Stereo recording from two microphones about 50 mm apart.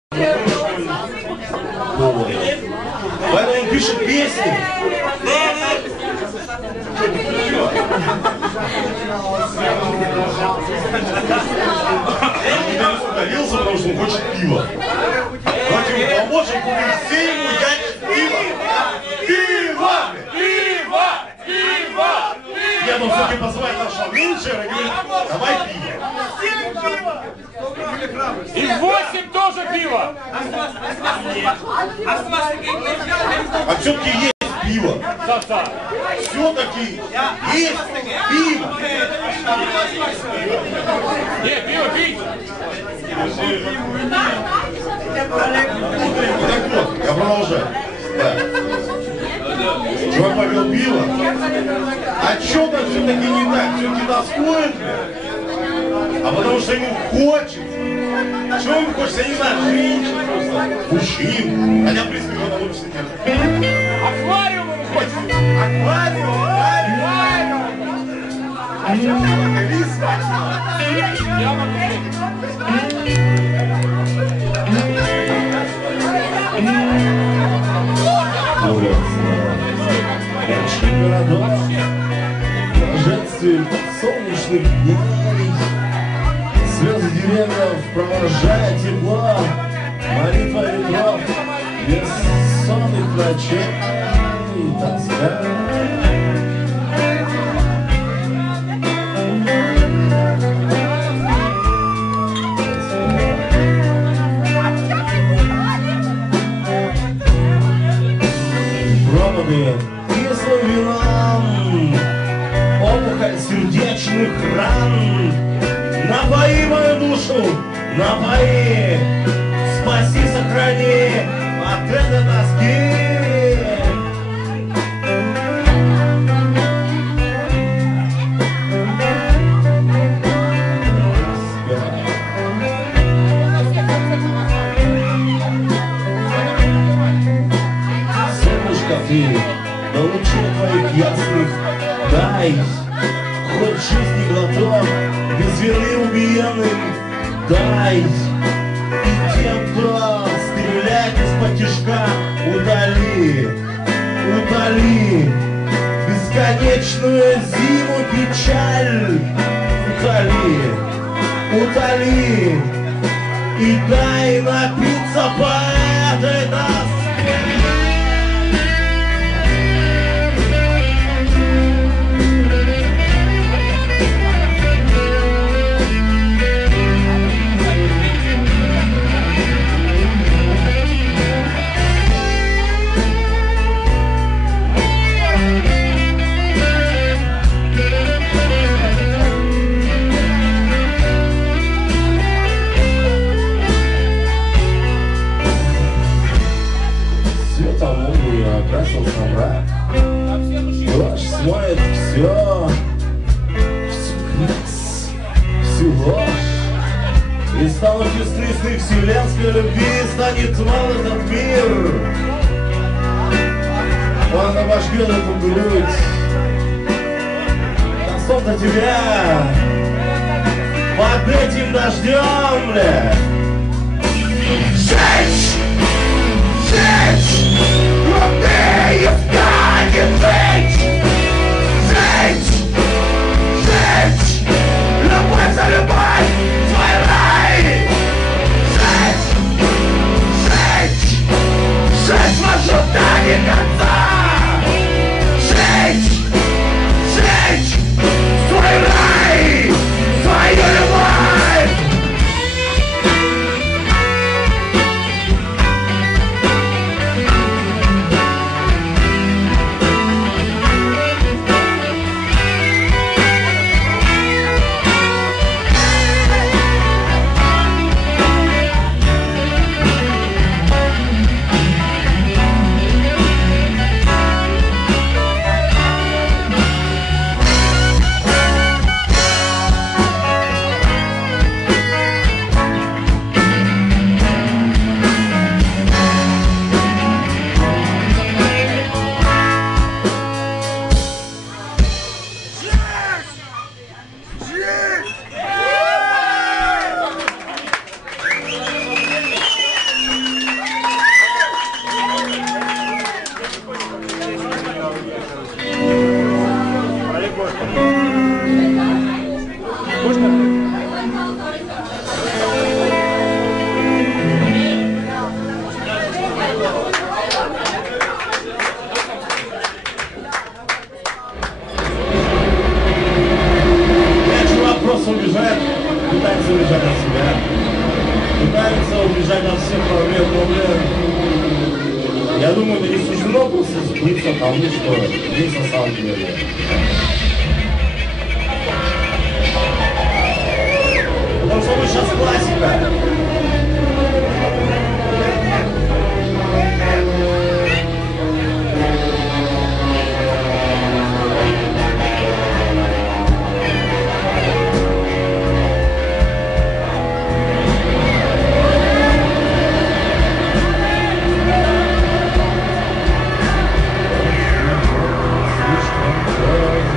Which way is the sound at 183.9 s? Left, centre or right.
Centre.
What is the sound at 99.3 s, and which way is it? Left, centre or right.
Music, centre.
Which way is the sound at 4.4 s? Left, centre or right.
Centre.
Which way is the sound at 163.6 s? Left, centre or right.
Centre.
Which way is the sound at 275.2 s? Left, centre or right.
Centre.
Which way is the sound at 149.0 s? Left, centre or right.
Centre.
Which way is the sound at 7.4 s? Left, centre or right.
Centre.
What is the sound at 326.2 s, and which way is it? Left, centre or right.
Speech, centre.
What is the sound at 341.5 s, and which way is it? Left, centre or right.
Speech, centre.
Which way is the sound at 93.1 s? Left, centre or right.
Centre.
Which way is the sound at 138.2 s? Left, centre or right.
Centre.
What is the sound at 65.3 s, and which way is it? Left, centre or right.
Music, centre.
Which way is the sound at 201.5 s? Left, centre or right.
Centre.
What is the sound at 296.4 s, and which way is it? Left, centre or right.
Crowd, centre.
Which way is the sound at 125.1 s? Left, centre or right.
Centre.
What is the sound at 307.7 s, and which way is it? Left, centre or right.
Music, centre.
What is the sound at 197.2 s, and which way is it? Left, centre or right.
Music, centre.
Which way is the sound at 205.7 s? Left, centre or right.
Centre.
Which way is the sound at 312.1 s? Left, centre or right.
Centre.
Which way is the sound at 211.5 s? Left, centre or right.
Centre.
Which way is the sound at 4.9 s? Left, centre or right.
Centre.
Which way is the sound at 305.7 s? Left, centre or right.
Centre.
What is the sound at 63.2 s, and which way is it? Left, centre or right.
Speech, centre.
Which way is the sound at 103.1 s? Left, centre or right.
Centre.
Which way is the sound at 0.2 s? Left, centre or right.
Centre.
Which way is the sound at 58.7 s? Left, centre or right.
Centre.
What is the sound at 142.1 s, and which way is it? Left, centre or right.
Speech, centre.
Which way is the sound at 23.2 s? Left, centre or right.
Centre.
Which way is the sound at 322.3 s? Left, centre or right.
Centre.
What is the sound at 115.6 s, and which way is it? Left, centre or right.
Music, centre.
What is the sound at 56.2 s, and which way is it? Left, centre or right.
Speech, centre.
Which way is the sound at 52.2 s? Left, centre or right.
Centre.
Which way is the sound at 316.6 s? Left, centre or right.
Centre.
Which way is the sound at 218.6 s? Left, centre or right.
Centre.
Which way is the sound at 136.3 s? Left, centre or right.
Centre.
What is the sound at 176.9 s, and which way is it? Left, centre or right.
Music, centre.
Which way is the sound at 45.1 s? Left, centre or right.
Centre.